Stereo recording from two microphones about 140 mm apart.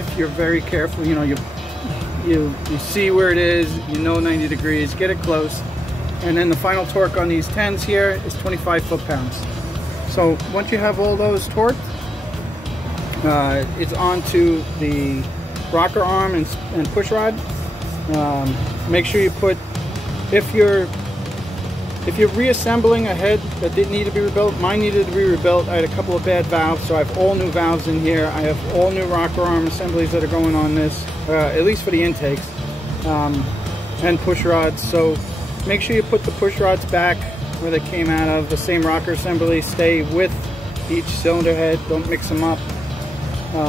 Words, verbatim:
You're very careful, you know, you, you, you see where it is, you know ninety degrees, get it close. And then the final torque on these tens here is twenty-five foot-pounds. So once you have all those torqued, uh, it's onto the rocker arm and, and push rod. Um, make sure you put, if you're if you're reassembling a head that didn't need to be rebuilt, mine needed to be rebuilt. I had a couple of bad valves, so I have all new valves in here. I have all new rocker arm assemblies that are going on this, uh, at least for the intakes, um, and push rods. So make sure you put the push rods back where they came out of. The same rocker assembly, stay with each cylinder head, don't mix them up. Uh,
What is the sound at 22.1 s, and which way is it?
Speech, 10° left (ahead or behind).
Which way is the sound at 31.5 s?
15° left (ahead or behind).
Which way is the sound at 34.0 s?
10° left (ahead or behind).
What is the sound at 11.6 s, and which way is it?
Speech, 10° left (ahead or behind).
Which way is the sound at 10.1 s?
25° left (ahead or behind).